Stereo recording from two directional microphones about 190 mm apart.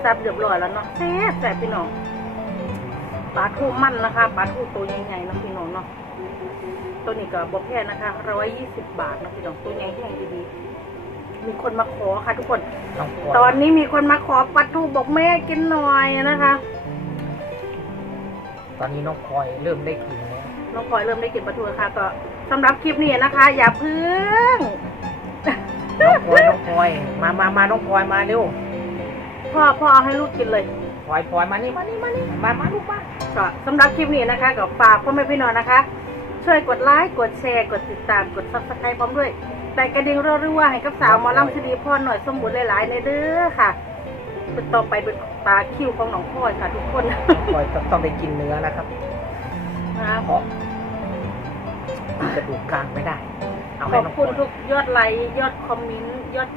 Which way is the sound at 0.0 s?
15° left (ahead or behind).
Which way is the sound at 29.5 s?
15° left (ahead or behind).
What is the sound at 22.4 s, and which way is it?
A woman's voice, 10° left (ahead or behind).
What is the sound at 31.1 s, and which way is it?
Speech, 15° right (ahead or behind).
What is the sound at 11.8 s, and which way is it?
Speech, 15° left (ahead or behind).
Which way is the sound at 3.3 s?
15° left (ahead or behind).